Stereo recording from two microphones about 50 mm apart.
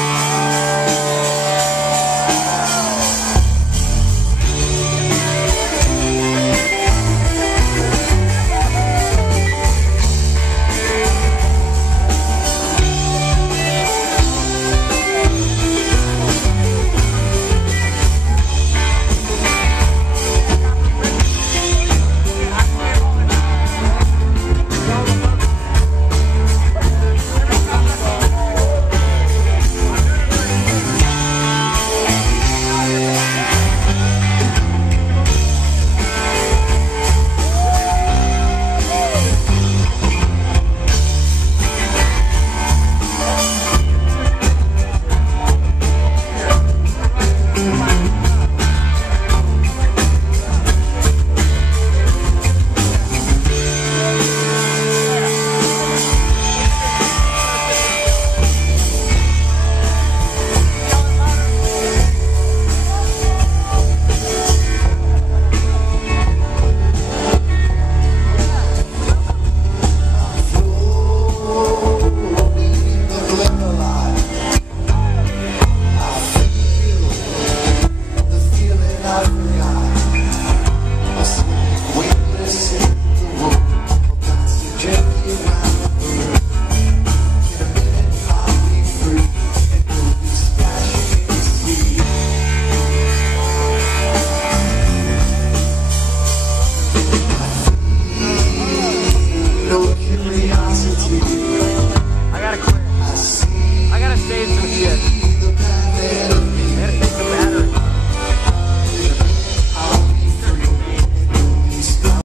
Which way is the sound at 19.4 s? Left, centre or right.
Left.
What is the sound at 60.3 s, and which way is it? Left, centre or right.
Music, left.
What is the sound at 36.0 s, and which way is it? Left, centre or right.
Music, left.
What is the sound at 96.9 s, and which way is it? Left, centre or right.
Music, left.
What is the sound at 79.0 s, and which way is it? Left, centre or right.
Music, left.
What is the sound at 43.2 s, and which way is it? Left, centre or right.
Music, left.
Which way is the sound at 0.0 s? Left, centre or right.
Left.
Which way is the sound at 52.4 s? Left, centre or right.
Left.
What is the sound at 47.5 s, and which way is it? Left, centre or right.
Music, left.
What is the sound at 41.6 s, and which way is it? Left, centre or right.
Music, left.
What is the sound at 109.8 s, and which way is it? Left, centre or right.
Music, centre.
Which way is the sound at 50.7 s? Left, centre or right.
Left.